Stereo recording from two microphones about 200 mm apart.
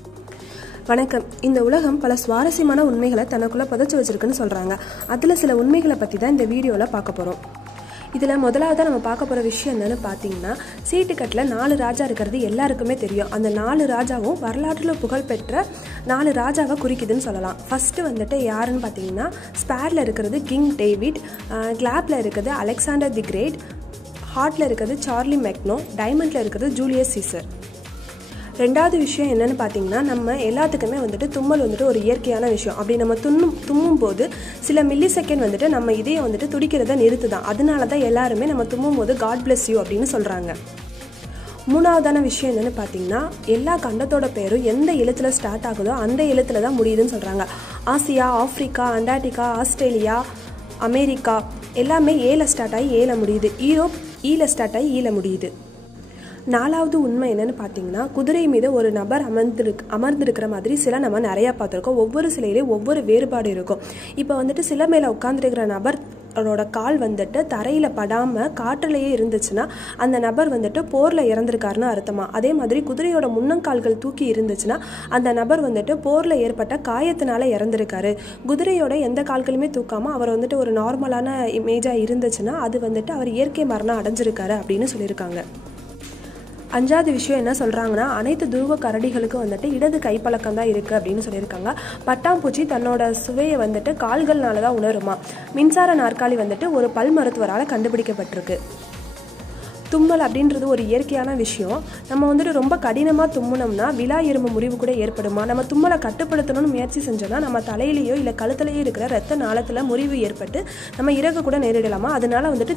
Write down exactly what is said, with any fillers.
வணக்கம். இந்த உலகம் பல சுவாரஸ்யமான உண்மைகளை தனக்குள்ள புதைச்சு வச்சிருக்குன்னு சொல்றாங்க. அதுல சில உண்மைகளை பத்தி தான் இந்த வீடியோல பார்க்க போறோம். இதுல முதலாவதா நம்ம பார்க்க போற விஷயம் என்னன்னு பாத்தீங்கன்னா, சீட்டுக்கட்டுல நாலு ராஜா இருக்கிறது எல்லாருக்குமே தெரியும். அந்த நாலு ராஜாவும் வரலாற்றுல புகழ்பெற்ற நாலு ராஜாவை குறிக்குதுன்னு சொல்லலாம். ஃபர்ஸ்ட் வந்துட்டு யாருன்னு பாத்தீங்கன்னா, ஸ்பேர்ல இருக்கிறது கிங் டேவிட், கிளாப்ல இருக்கிறது அலெக்சாண்டர் தி கிரேட், ஹார்ட்ல இருக்கிறது சார்லி மெக்னோ, டைமண்ட்ல இருக்கிறது ஜூலியஸ் சீசர். ரெண்டாவது விஷயம் என்னென்னு பார்த்தீங்கன்னா, நம்ம எல்லாத்துக்குமே வந்துட்டு தும்மல் வந்துட்டு ஒரு இயற்கையான விஷயம். அப்படி நம்ம துண்ணும் தும்மும் போது சில மில்லி செகண்ட் வந்துட்டு நம்ம இதயம் வந்துட்டு துடிக்கிறத நிறுத்துதான். அதனால தான் எல்லாருமே நம்ம தும்மும் போது காட் பிளஸ் யூ அப்படின்னு சொல்கிறாங்க. மூணாவதான விஷயம் என்னென்னு பார்த்தீங்கன்னா, எல்லா கண்டத்தோட பேரும் எந்த எழுத்தில் ஸ்டார்ட் ஆகுதோ அந்த எழுத்தில் தான் முடியுதுன்னு சொல்கிறாங்க. Asia, Africa, Antarctica, Australia, America எல்லாமே ஏல ஸ்டார்ட் ஆகி ஏல முடியுது. யூரோப் ஈல ஸ்டார்ட் ஆகி ஈல முடியுது. நாலாவது உண்மை என்னன்னு பார்த்தீங்கன்னா, குதிரை மீது ஒரு நபர் அமர்ந்திரு அமர்ந்திருக்கிற மாதிரி சில நம்ம நிறையா பார்த்துருக்கோம். ஒவ்வொரு சிலையிலையும் ஒவ்வொரு வேறுபாடு இருக்கும். இப்போ வந்துட்டு சிலை மேலே உட்காந்துருக்கிற நபரோட கால் வந்துட்டு தரையில் படாமல் காற்றிலேயே இருந்துச்சுன்னா அந்த நபர் வந்துட்டு போரில் இறந்துருக்காருன்னு அர்த்தமா. அதே மாதிரி குதிரையோட முன்னங்கால்கள் தூக்கி இருந்துச்சுன்னா அந்த நபர் வந்துட்டு போரில் ஏற்பட்ட காயத்தினால இறந்துருக்காரு. குதிரையோட எந்த கால்களுமே தூக்காமல் அவர் வந்துட்டு ஒரு நார்மலான இமேஜாக இருந்துச்சுன்னா அது வந்துட்டு அவர் இயற்கை மரணம் அடைஞ்சிருக்காரு அப்படின்னு சொல்லியிருக்காங்க. அஞ்சாவது விஷயம் என்ன சொல்கிறாங்கன்னா, அனைத்து துருவ கரடிகளுக்கும் வந்துட்டு இடது கைப்பழக்கம் தான் இருக்குது அப்படின்னு சொல்லியிருக்காங்க. பட்டாம்பூச்சி தன்னோட சுவையை வந்துட்டு கால்கள்னால தான் உணருமா. மின்சார நாற்காலி வந்துட்டு ஒரு பல் மருத்துவரால் கண்டுபிடிக்கப்பட்டிருக்கு. தும்மல் அப்படின்றது ஒரு இயற்கையான விஷயம். நம்ம வந்துட்டு ரொம்ப கடினமாக தும்முனோம்னா விலா எறும்பு முறிவு கூட ஏற்படுமா. நம்ம தும்மலை கட்டுப்படுத்தணும்னு முயற்சி செஞ்சோம்னா நம்ம தலையிலேயோ இல்லை கழுத்துலையோ இருக்கிற ரத்த நாளத்தில் முறிவு ஏற்பட்டு நம்ம இறக்க கூட நேரிடலாமா. அதனால வந்துட்டு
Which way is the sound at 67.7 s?
Centre (ahead or behind).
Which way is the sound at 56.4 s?
Centre (ahead or behind).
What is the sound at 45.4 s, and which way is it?
A woman's voice, centre (ahead or behind).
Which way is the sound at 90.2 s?
5° left (ahead or behind).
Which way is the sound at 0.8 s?
10° left (ahead or behind).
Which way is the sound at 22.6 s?
Centre (ahead or behind).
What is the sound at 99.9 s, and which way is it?
A woman's voice, centre (ahead or behind).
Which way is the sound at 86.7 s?
5° left (ahead or behind).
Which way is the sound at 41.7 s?
Centre (ahead or behind).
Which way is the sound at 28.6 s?
Centre (ahead or behind).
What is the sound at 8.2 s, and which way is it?
A woman's voice, centre (ahead or behind).